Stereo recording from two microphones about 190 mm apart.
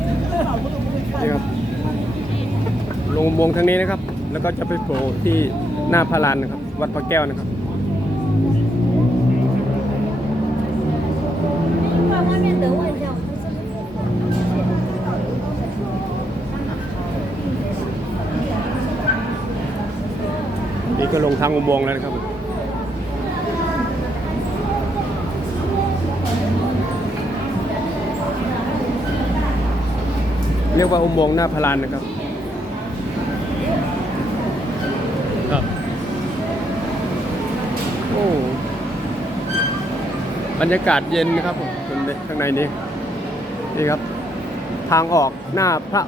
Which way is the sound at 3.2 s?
15° left (ahead or behind).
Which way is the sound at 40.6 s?
5° left (ahead or behind).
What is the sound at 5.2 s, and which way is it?
Speech, 10° left (ahead or behind).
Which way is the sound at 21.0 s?
15° right (ahead or behind).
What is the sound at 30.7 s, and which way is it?
Speech, 20° left (ahead or behind).